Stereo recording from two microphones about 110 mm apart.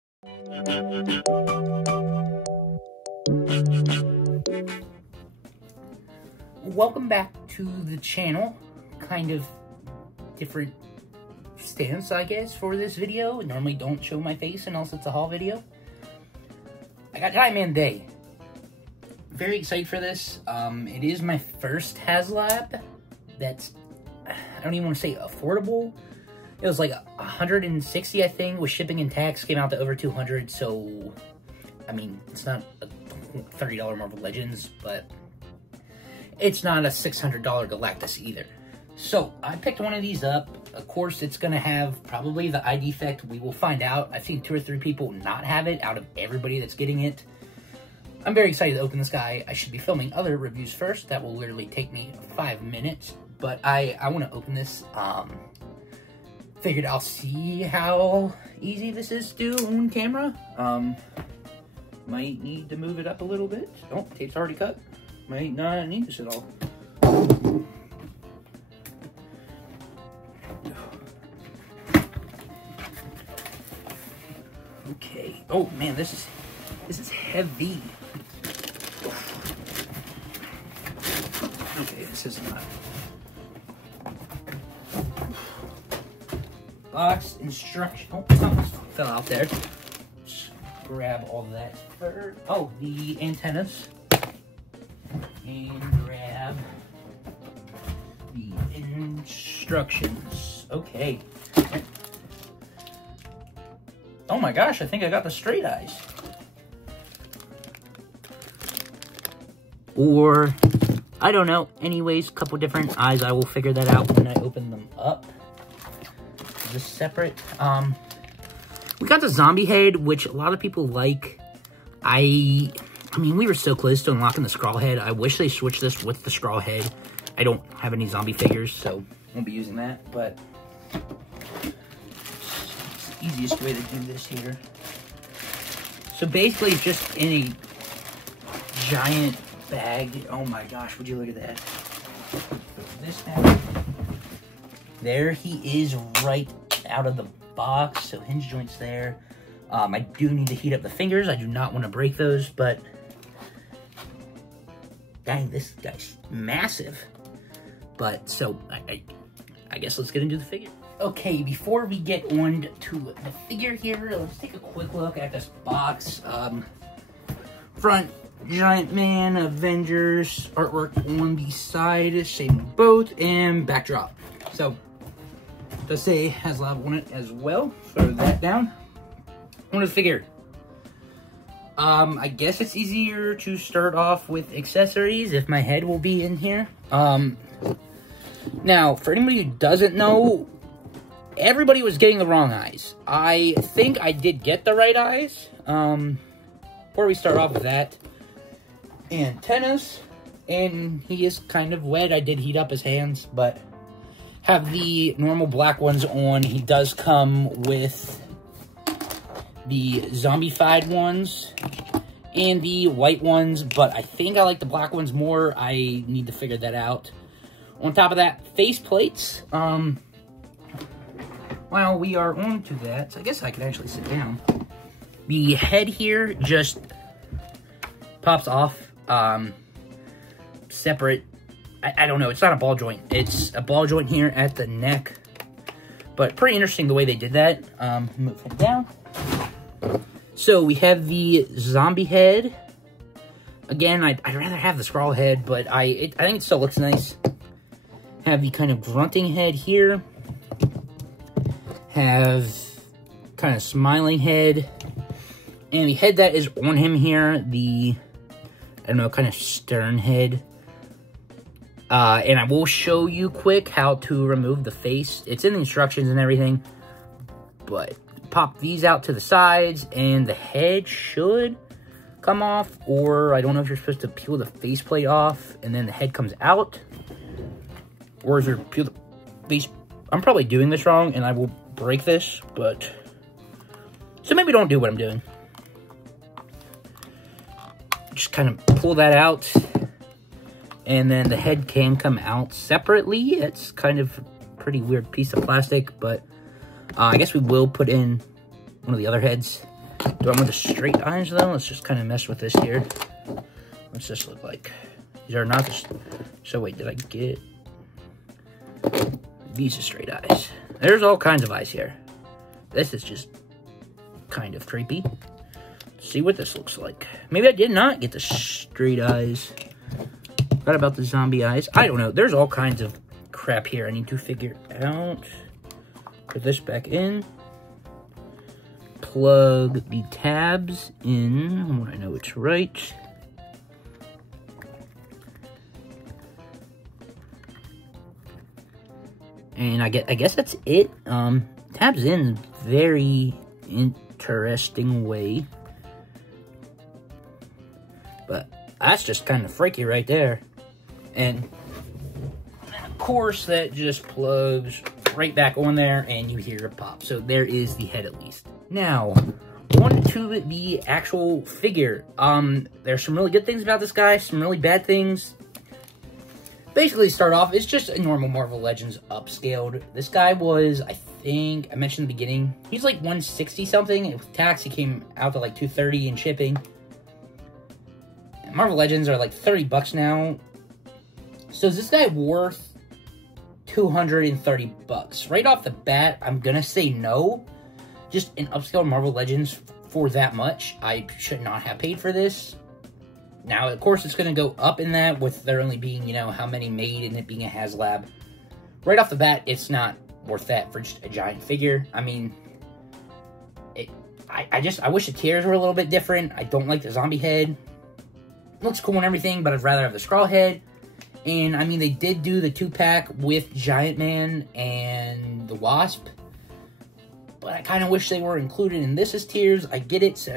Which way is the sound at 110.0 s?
20° right (ahead or behind).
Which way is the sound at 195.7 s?
40° right (ahead or behind).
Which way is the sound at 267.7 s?
20° right (ahead or behind).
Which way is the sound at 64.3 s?
25° right (ahead or behind).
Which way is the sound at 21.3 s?
20° right (ahead or behind).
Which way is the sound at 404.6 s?
40° right (ahead or behind).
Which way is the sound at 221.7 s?
25° right (ahead or behind).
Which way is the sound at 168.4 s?
35° right (ahead or behind).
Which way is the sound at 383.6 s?
35° right (ahead or behind).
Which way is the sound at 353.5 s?
20° right (ahead or behind).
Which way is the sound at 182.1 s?
40° right (ahead or behind).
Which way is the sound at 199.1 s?
40° right (ahead or behind).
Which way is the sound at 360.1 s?
15° right (ahead or behind).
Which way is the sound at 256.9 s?
25° right (ahead or behind).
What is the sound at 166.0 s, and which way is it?
Speech, 35° right (ahead or behind).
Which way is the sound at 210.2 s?
65° right (ahead or behind).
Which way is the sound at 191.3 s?
40° right (ahead or behind).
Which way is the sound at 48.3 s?
25° right (ahead or behind).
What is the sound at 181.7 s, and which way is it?
Speech, 55° right (ahead or behind).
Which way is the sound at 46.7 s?
30° right (ahead or behind).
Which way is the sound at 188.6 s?
40° right (ahead or behind).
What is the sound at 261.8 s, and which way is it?
Speech, 25° right (ahead or behind).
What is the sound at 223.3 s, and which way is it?
Speech, 30° right (ahead or behind).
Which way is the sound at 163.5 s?
15° right (ahead or behind).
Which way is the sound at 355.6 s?
35° right (ahead or behind).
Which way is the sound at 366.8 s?
25° right (ahead or behind).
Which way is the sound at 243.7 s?
30° right (ahead or behind).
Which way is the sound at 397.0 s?
40° right (ahead or behind).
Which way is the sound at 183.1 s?
15° right (ahead or behind).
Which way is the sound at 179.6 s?
25° right (ahead or behind).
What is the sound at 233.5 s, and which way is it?
Speech, 20° right (ahead or behind).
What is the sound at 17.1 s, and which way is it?
Speech, 20° right (ahead or behind).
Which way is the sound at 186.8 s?
40° right (ahead or behind).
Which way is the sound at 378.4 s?
45° right (ahead or behind).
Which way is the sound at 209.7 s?
60° right (ahead or behind).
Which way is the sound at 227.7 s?
15° right (ahead or behind).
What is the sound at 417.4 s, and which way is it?
Speech, 40° right (ahead or behind).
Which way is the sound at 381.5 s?
40° right (ahead or behind).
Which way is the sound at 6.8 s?
20° right (ahead or behind).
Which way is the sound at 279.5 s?
15° right (ahead or behind).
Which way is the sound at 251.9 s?
35° right (ahead or behind).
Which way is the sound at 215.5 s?
65° right (ahead or behind).